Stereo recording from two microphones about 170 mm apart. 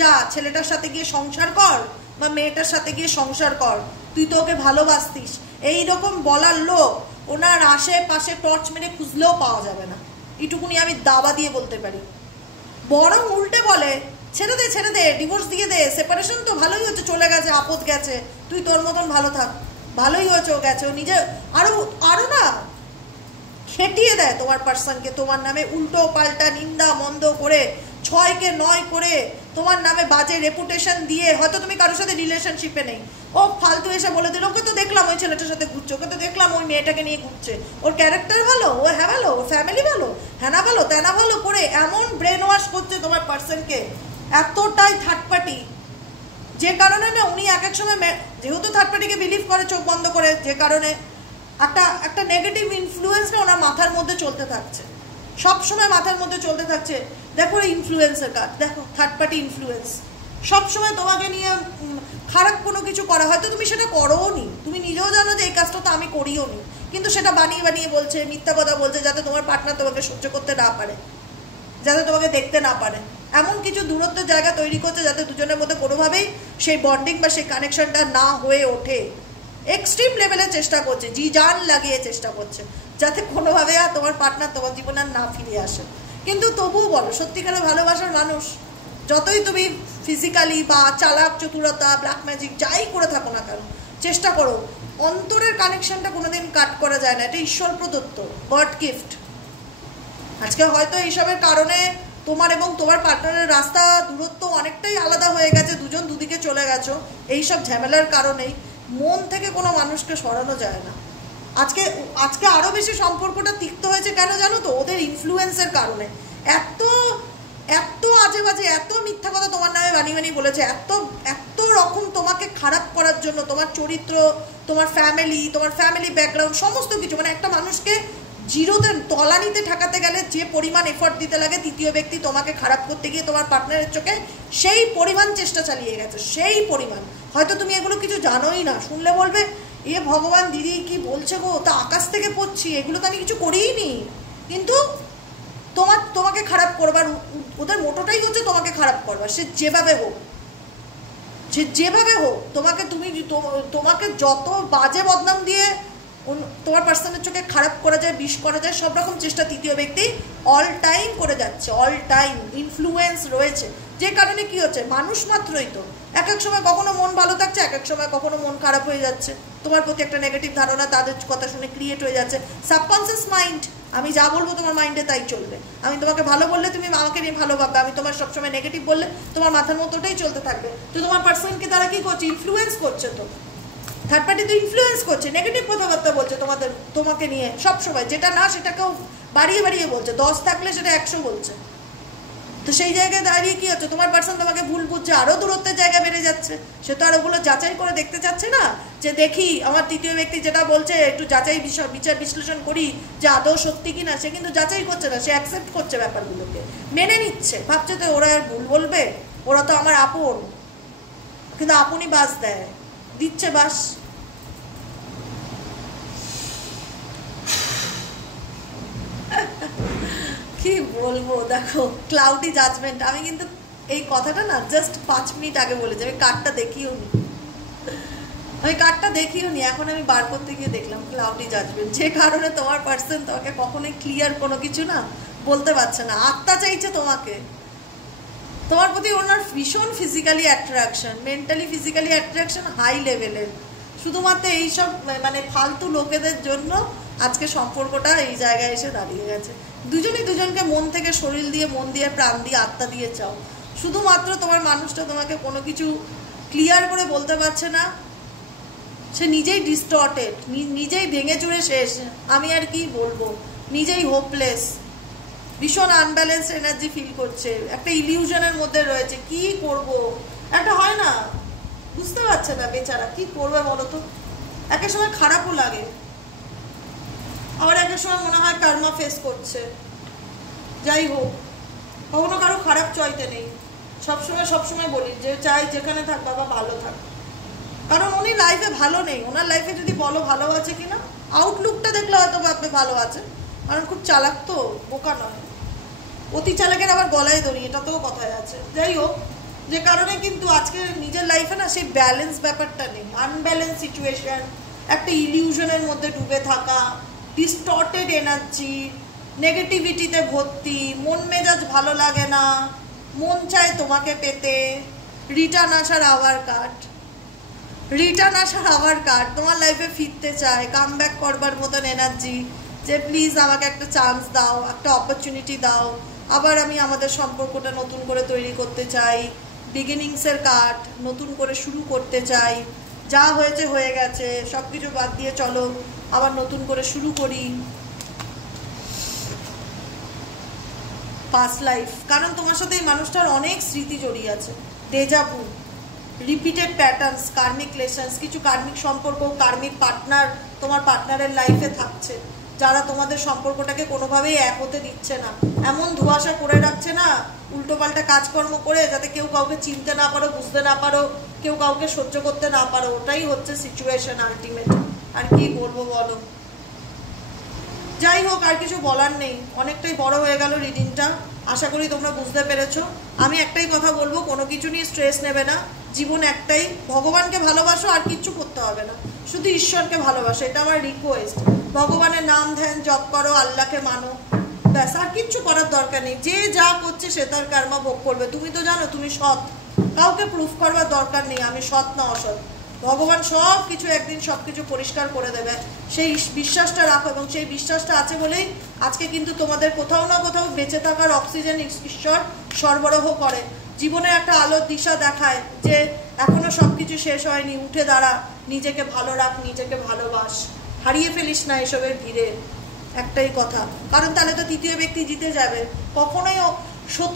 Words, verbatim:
ছেলেটার সাথে গিয়ে সংসার কর বা মেয়েটার সাথে গিয়ে সংসার কর, তুই তো ওকে ভালোবাসতিস, এইরকম বলার লোক ওনার আশেপাশে টর্চ মেরে খুঁজলেও পাওয়া যাবে না, এটুকুনি আমি দাবা দিয়ে বলতে পারি। বরং উল্টে বলে ছেড়ে দে ছেড়ে দে, ডিভোর্স দিয়ে দে, সেপারেশন তো ভালোই হচ্ছে, চলে গেছে, আপদ গেছে, তুই তোর মতন ভালো থাক, ভালোই হয়েছে, ও গেছে, ও নিজে আরো আরো না খেটিয়ে দেয় তোমার পার্সনকে, তোমার নামে উল্টো পাল্টা নিন্দা মন্দ করে, ছয়কে নয় করে তোমার নামে বাজে রেপুটেশন দিয়ে, হয়তো তুমি কারোর সাথে রিলেশনশিপে নেই, ও ফালতু এসে বলে দিল ওকে তো দেখলাম ওই ছেলেটার সাথে ঘুরছে, ওকে তো দেখলাম ওই মেয়েটাকে নিয়ে ঘুরছে, ওর ক্যারেক্টার ভালো, ও হ্যাঁ ভালো, ওর ফ্যামিলি ভালো, হ্যাঁ না ভালো, তেনা ভালো করে এমন ব্রেন ওয়াশ করছে তোমার পার্সনকে, এতটাই থার্ড পার্টি, যে কারণে না উনি এক এক সময় যেহেতু থার্ড পার্টিকে বিলিভ করে চোখ বন্ধ করে, যে কারণে একটা একটা নেগেটিভ ইনফ্লুয়েন্স না ওনার মাথার মধ্যে চলতে থাকছে, সবসময় মাথার মধ্যে চলতে থাকছে, দেখো ইনফ্লুয়েন্সের কাজ, দেখো থার্ড পার্টি ইনফ্লুয়েন্স, সবসময় তোমাকে নিয়ে খারাপ কোনো কিছু করা, হয়তো তুমি সেটা করোও নি, তুমি নিজেও জানো যে এই কাজটা তো আমি করিও নি, কিন্তু সেটা বানিয়ে বানিয়ে বলছে, মিথ্যা কথা বলছে, যাতে তোমার পার্টনার তোমাকে সহ্য করতে না পারে, যাতে তোমাকে দেখতে না পারে, এমন কিছু দূরত্ব জায়গা তৈরি করছে যাতে দুজনের মধ্যে কোনোভাবেই সেই বন্ডিং বা সেই কানেকশনটা না হয়ে ওঠে, এক্সট্রিম লেভেলে চেষ্টা করছে, জি জান লাগিয়ে চেষ্টা করছে যাতে কোনোভাবে আর তোমার পার্টনার তোমার জীবনে আর না ফিরে আসে। কিন্তু তবুও বলো, সত্যিকারের ভালোবাসার মানুষ যতই তুমি ফিজিক্যালি বা চালাক চতুরতা ব্ল্যাক ম্যাজিক যাই করে থাকো না কেন, চেষ্টা করো, অন্তরের কানেকশনটা কোনোদিন কাট করা যায় না, এটা ঈশ্বর প্রদত্ত গড গিফট। আজকে হয়তো এইসবের কারণে তোমার এবং তোমার পার্টনারের রাস্তা দূরত্ব অনেকটাই আলাদা হয়ে গেছে, দুজন দুদিকে চলে গেছো, এইসব ঝামেলার কারণেই মন থেকে কোনো মানুষকে সরানো যায় না। আজকে আজকে আরও বেশি সম্পর্কটা তিক্ত হয়েছে কেন জানো তো, ওদের ইনফ্লুয়েন্সের কারণে, এত এত আজে বাজে এত মিথ্যা কথা তোমার নামে বানিয়ে বানিয়ে বলেছে, এত এত রকম তোমাকে খারাপ করার জন্য, তোমার চরিত্র, তোমার ফ্যামিলি, তোমার ফ্যামিলি ব্যাকগ্রাউন্ড সমস্ত কিছু, মানে একটা মানুষকে জিরোতে তলানিতে ঠেকাতে গেলে যে পরিমাণ এফর্ট দিতে লাগে, তৃতীয় ব্যক্তি তোমাকে খারাপ করতে গিয়ে তোমার পার্টনারের চোখে সেই পরিমাণ চেষ্টা চালিয়ে গেছে, সেই পরিমাণ। হয়তো তুমি এগুলো কিছু জানোই না, শুনলে বলবে এ ভগবান দিদি কি বলছে গো, তা আকাশ থেকে পড়ছি, এগুলো তো আমি কিছু করিই নি, কিন্তু তোমার তোমাকে খারাপ করবার, ওদের মোটোটাই হচ্ছে তোমাকে খারাপ করবার, সে যেভাবে হোক, সে যেভাবে হোক তোমাকে, তুমি তোমাকে যত বাজে বদনাম দিয়ে তোমার পার্সনের চোখে খারাপ করা যায়, বিষ করা যায়, সব রকম চেষ্টা তৃতীয় ব্যক্তি অল টাইম করে যাচ্ছে, অল টাইম ইনফ্লুয়েন্স রয়েছে, যে কারণে কি হচ্ছে, মানুষ মাত্রই তো এক এক সময় কখনো মন ভালো থাকছে, এক এক সময় কখনো মন খারাপ হয়ে যাচ্ছে, তোমার প্রতি একটা নেগেটিভ ধারণা তাদের কথা শুনে ক্রিয়েট হয়ে যাচ্ছে, সাবকনসিয়াস মাইন্ড, আমি যা বলবো তোমার মাইন্ডে তাই চলবে, আমি তোমাকে ভালো বললে তুমি আমাকে নিয়ে ভালো ভাববে, আমি তোমার সবসময় নেগেটিভ বললে তোমার মাথার মতো ওটাই চলতে থাকবে, তো তোমার পার্সনকে তারা কি করছে, ইনফ্লুয়েন্স করছে, তো থার্ড পার্টি তো ইনফ্লুয়েন্স করছে, নেগেটিভ কথাবার্তা বলছে তোমাদের তোমাকে নিয়ে সবসময়, যেটা না সেটাকেও বাড়িয়ে বাড়িয়ে বলছে, দশ থাকলে সেটা একশো বলছে, তো সেই জায়গায় দাঁড়িয়ে কি হচ্ছে, তোমার পার্সন তোমাকে ভুল বুঝছে, আরও দূরত্বের জায়গা বেড়ে যাচ্ছে, সে তো আর ওগুলো যাচাই করে দেখতে চাচ্ছে না, যে দেখি আমার তৃতীয় ব্যক্তি যেটা বলছে একটু যাচাই বিষয় বিচার বিশ্লেষণ করি যে আদৌ সত্যি কিনা, সে কিন্তু যাচাই করছে না, সে অ্যাকসেপ্ট করছে ব্যাপারগুলোকে, মেনে নিচ্ছে, ভাবছে তো ওরা আর ভুল বলবে, ওরা তো আমার আপন, কিন্তু আপনি বাস দেয় দিচ্ছে বাস। কি বলবো, দেখো ক্লাউডি জাজমেন্ট। আমি কিন্তু এই কথাটা না জাস্ট পাঁচ মিনিট আগে বলেছি, আমি কার্ডটা দেখিও নি, আমি কার্ডটা দেখিও নি, এখন আমি বার করতে গিয়ে দেখলাম ক্লাউডি জাজমেন্ট। যে কারণে তোমার পার্সন তোমাকে কখনোই ক্লিয়ার কোনো কিছু না বলতে পারছে না, আত্মা চাইছে তোমাকে, তোমার প্রতি ওনার ভীষণ physically attraction, mentally physically attraction high লেভেলের। শুধুমাত্র এইসব মানে ফালতু লোকেদের জন্য আজকে সম্পর্কটা এই জায়গায় এসে দাঁড়িয়ে গেছে। দুজনেই দুজনকে মন থেকে শরীর দিয়ে মন দিয়ে প্রাণ দিয়ে আত্মা দিয়ে চাও, শুধুমাত্র তোমার মানুষটা তোমাকে কোনো কিছু ক্লিয়ার করে বলতে পারছে না, সে নিজেই ডিস্টর্টেড, নিজেই ভেঙে চুরে শেষ। আমি আর কি বলবো, নিজেই হোপলেস, ভীষণ আনব্যালেন্সড এনার্জি ফিল করছে, একটা ইলিউশনের মধ্যে রয়েছে। কি করব, একটা হয় না, বুঝতে পারছে না বেচারা কি করবে বলো তো। একের সময় খারাপও লাগে, আবার একের সময় মনে হয় কার্মা ফেস করছে। যাই হোক, কখনো কারো খারাপ চাইতে নেই, সবসময় সবসময় বলি যে চাই যেখানে থাক বাবা ভালো থাক, কারণ উনি লাইফে ভালো নেই। ওনার লাইফে যদি বলো ভালো আছে কিনা, আউটলুকটা দেখলে হয়তো ভাববে ভালো আছে, কারণ খুব চালাক তো, বোকা নয়। অতি চালাকের আবার গলায় দড়ি, এটা তো কথায় আছে। যাই হোক, যে কারণে কিন্তু আজকে নিজের লাইফে না সেই ব্যালেন্স ব্যাপারটা নেই, আনব্যালেন্স সিচুয়েশন, একটা ইলিউশনের মধ্যে ডুবে থাকা, ডিস্টর্টেড এনার্জি, নেগেটিভিটিতে ভর্তি, মন মেজাজ ভালো লাগে না, মন চায় তোমাকে পেতে, রিটার্ন আসার আওয়ার কার্ড, রিটার্ন আসার আওয়ার কার্ড, তোমার লাইফে ফিরতে চায়, কাম ব্যাক করবার মতন এনার্জি, যে প্লিজ আমাকে একটা চান্স দাও, একটা অপরচুনিটি দাও, আবার আমি আমাদের সম্পর্কটা নতুন করে তৈরি করতে চাই, বিগিনিংসের কার্ড, নতুন করে শুরু করতে চাই, যা হয়েছে হয়ে গেছে, সব কিছু বাদ দিয়ে চলো আবার নতুন করে শুরু করি। পাস্ট লাইফ, কারণ তোমার সাথে এই মানুষটার অনেক স্মৃতি জড়িয়ে আছে, ডেজাভু, রিপিটেড প্যাটার্নস, কার্মিক লেসন্স, কিছু কার্মিক সম্পর্ক, কার্মিক পার্টনার তোমার পার্টনারের লাইফে থাকছে, যারা তোমাদের সম্পর্কটাকে কোনোভাবেই এক হতে দিচ্ছে না, এমন ধোঁয়াশা করে রাখছে না, উল্টোপাল্টা কাজকর্ম করে, যাতে কেউ কাউকে চিনতে না পারো, বুঝতে না পারো, কেউ কাউকে সহ্য করতে না পারো। ওটাই হচ্ছে সিচুয়েশন আলটিমেট। আর কি বলবো বলো। যাই হোক, আর কিছু বলার নেই, অনেকটাই বড় হয়ে গেল রিডিংটা, আশা করি তোমরা বুঝতে পেরেছো। আমি একটাই কথা বলবো, কোনো কিছু নিয়ে স্ট্রেস নেবে না, জীবন একটাই, ভগবানকে ভালোবাসো, আর কিচ্ছু করতে হবে না, শুধু ঈশ্বরকে ভালোবাসো, এটা আমার রিকোয়েস্ট। ভগবানের নাম ধ্যান জপ করো, আল্লাহকে মানো, ব্যাস, আর কিচ্ছু করার দরকার নেই। যে যা করছে সে তার কর্মা ভোগ করবে। তুমি তো জানো তুমি সৎ, কাউকে প্রুফ করবার দরকার নেই আমি সৎ না অসৎ। ভগবান সব কিছু একদিন সব কিছু পরিষ্কার করে দেবে, সেই বিশ্বাসটা রাখো, এবং সেই বিশ্বাসটা আছে বলেই আজকে কিন্তু তোমাদের কোথাও না কোথাও বেঁচে থাকার অক্সিজেন ঈশ্বর সরবরাহ করে, জীবনে একটা আলোর দিশা দেখায় যে এখনো সব কিছু শেষ হয়নি, উঠে দাঁড়া, নিজেকে ভালো রাখ, নিজেকে ভালোবাস, হারিয়ে ফেলিস না এসবের ভিড়ে, একটাই কথা। কারণ তাহলে তো তৃতীয় ব্যক্তি জিতে যাবে, কখনোই শত্রু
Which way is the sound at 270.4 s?
55° left (ahead or behind).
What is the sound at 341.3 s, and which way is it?
A woman's voice, 55° left (ahead or behind).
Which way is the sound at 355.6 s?
55° left (ahead or behind).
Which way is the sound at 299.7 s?
55° left (ahead or behind).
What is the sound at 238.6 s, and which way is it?
A woman's voice, 55° left (ahead or behind).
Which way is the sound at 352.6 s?
55° left (ahead or behind).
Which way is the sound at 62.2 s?
50° left (ahead or behind).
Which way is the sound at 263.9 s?
55° left (ahead or behind).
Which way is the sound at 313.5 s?
55° left (ahead or behind).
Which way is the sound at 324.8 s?
55° left (ahead or behind).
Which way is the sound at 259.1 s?
50° left (ahead or behind).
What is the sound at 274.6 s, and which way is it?
A woman's voice, 50° left (ahead or behind).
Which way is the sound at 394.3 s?
50° left (ahead or behind).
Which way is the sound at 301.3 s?
55° left (ahead or behind).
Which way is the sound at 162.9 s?
55° left (ahead or behind).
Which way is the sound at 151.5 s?
55° left (ahead or behind).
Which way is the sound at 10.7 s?
50° left (ahead or behind).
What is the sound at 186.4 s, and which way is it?
A woman's voice, 55° left (ahead or behind).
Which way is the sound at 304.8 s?
55° left (ahead or behind).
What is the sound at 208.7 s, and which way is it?
A woman's voice, 50° left (ahead or behind).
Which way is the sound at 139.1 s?
50° left (ahead or behind).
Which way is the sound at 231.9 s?
50° left (ahead or behind).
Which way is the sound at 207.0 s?
55° left (ahead or behind).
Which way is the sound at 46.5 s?
45° left (ahead or behind).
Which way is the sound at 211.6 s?
55° left (ahead or behind).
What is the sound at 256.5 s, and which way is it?
A woman's voice, 55° left (ahead or behind).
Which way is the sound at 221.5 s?
55° left (ahead or behind).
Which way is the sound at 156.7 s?
55° left (ahead or behind).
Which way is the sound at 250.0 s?
55° left (ahead or behind).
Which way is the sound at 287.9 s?
55° left (ahead or behind).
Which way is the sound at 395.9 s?
55° left (ahead or behind).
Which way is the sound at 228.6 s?
50° left (ahead or behind).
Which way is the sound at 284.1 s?
50° left (ahead or behind).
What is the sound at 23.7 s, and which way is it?
A woman's voice, 45° left (ahead or behind).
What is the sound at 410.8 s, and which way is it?
A woman's voice, 60° left (ahead or behind).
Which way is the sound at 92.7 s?
60° left (ahead or behind).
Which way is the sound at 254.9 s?
55° left (ahead or behind).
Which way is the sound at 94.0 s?
55° left (ahead or behind).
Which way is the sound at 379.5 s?
55° left (ahead or behind).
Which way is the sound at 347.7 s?
55° left (ahead or behind).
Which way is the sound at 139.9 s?
45° left (ahead or behind).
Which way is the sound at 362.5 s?
55° left (ahead or behind).